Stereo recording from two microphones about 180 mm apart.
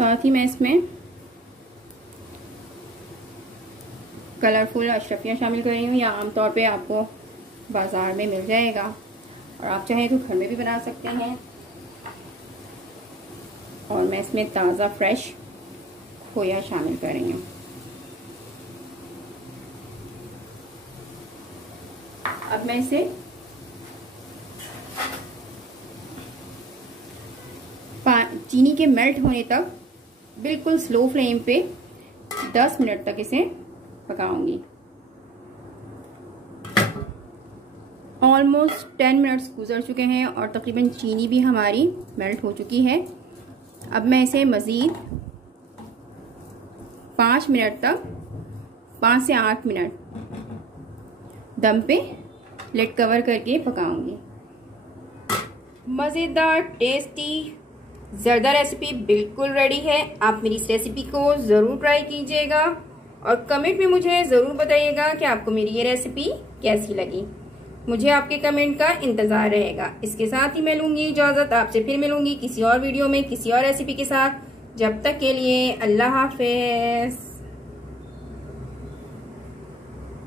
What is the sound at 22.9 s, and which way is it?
A woman's voice, 65° right (ahead or behind).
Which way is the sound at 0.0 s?
40° right (ahead or behind).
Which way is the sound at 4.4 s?
45° right (ahead or behind).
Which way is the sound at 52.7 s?
55° right (ahead or behind).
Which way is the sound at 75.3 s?
Centre (ahead or behind).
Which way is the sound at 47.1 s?
60° right (ahead or behind).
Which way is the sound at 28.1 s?
45° right (ahead or behind).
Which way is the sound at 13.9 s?
35° right (ahead or behind).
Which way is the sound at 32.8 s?
40° right (ahead or behind).